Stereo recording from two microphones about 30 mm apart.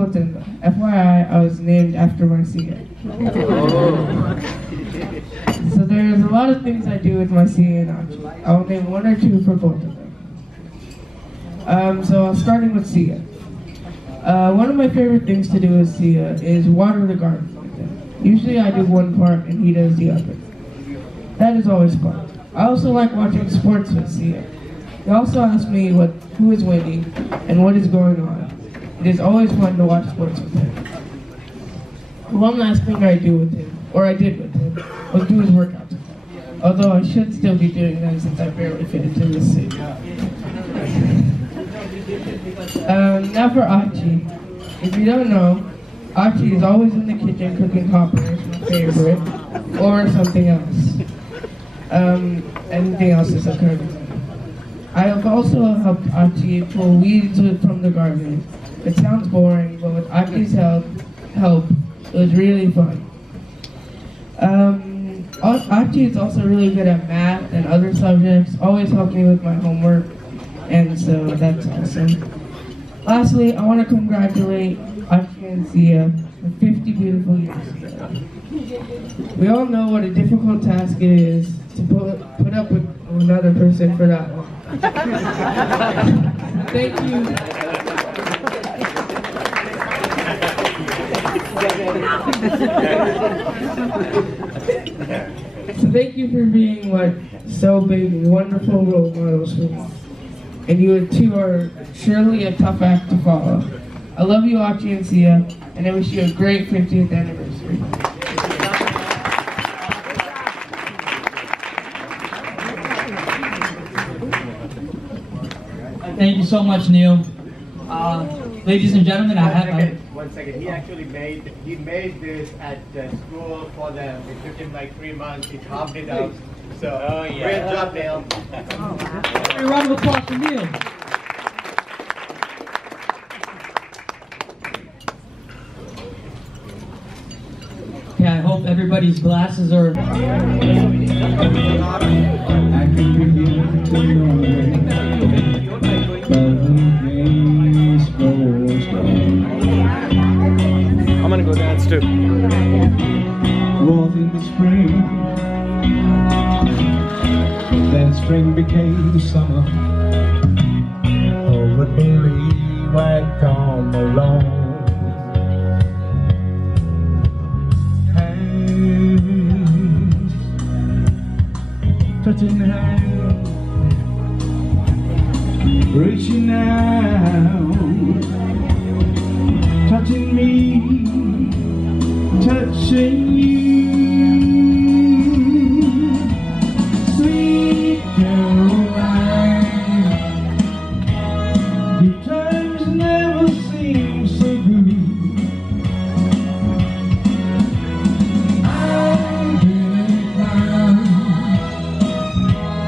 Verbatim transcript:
F Y I, I was named after Marcia. Oh. So there's a lot of things I do with Marcia and Archie. I'll name one or two for both of them. Um, so starting with Sia. Uh, one of my favorite things to do with Sia is water the garden with him. Usually I do one part and he does the other. That is always fun. I also like watching sports with Sia. He also asks me what, who is winning and what is going on. It is always fun to watch sports with him. One last thing I do with him, or I did with him, was do his workouts with him. Although I should still be doing them since I barely fit into this suit. um, now for Archie. If you don't know, Archie is always in the kitchen cooking hoppers, my favorite, or something else. Um, anything else is occurring. I have also helped Archie pull weeds from the garden. It sounds boring, but with Archie's help, help, it was really fun. Um, Archie is also really good at math and other subjects, always helped me with my homework, and so that's awesome. Lastly, I want to congratulate Archie and Sia for fifty beautiful years together. We all know what a difficult task it is to put, put up with another person for that long. Thank you. So thank you for being what so big and wonderful role models for me. And you two are surely a tough act to follow. I love you, Archie and Sia, and I wish you a great fiftieth anniversary. Thank you so much, Neil. Uh, ladies and gentlemen, I have... Second, one second, he actually made, he made this at the school for them. It took him like three months, he carved it out. So, oh, yeah. Great job, Neil. Oh, a round of applause for Neil. Okay, I hope everybody's glasses are... I'm gonna go dance too. Was in the spring, then spring became summer. Who would believe I'd come along? Hands, touching hands, reaching out, touching me, touching you. Sweet Caroline, good times never seem so good. I'm feeling fine.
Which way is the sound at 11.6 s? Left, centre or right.
Centre.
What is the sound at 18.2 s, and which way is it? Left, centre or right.
Speech, centre.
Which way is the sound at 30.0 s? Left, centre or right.
Right.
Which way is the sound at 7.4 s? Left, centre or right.
Right.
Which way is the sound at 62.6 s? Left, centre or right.
Centre.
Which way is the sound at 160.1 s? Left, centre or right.
Left.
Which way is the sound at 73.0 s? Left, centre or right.
Right.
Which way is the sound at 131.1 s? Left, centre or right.
Right.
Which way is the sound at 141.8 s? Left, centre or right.
Left.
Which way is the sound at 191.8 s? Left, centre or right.
Left.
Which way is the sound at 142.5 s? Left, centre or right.
Centre.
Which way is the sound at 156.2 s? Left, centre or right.
Left.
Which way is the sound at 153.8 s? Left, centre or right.
Left.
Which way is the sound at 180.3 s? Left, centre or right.
Left.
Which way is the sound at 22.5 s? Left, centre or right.
Centre.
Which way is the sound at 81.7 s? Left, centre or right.
Left.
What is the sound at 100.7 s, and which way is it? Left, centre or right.
Speech, centre.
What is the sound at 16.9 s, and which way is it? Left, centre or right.
Speech, centre.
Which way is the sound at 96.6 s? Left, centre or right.
Left.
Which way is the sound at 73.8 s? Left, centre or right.
Right.